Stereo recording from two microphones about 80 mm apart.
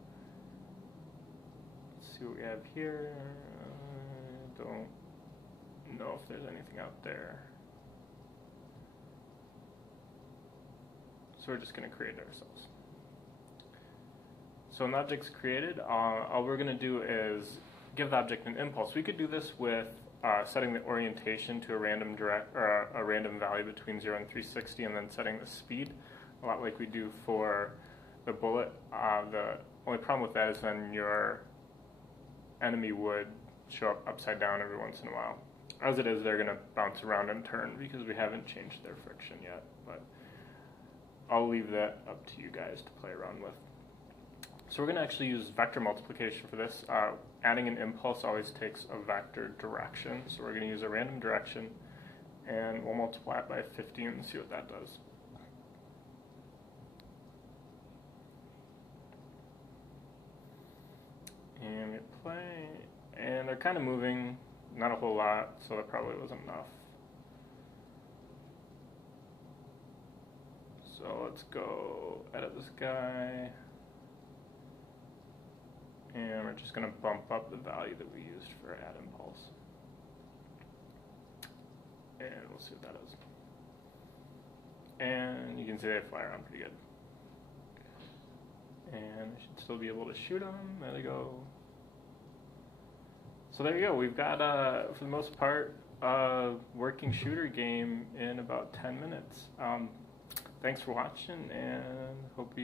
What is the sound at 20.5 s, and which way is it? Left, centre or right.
Speech, left.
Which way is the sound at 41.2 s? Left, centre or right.
Left.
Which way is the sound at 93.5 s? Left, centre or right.
Left.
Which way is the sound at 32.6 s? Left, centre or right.
Left.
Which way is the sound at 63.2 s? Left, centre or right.
Left.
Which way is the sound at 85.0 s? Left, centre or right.
Left.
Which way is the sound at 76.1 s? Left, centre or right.
Left.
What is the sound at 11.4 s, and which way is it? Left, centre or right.
Speech, left.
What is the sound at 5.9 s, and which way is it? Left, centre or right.
Speech, left.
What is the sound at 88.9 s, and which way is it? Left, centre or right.
Speech, left.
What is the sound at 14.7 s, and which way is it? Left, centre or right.
Speech, left.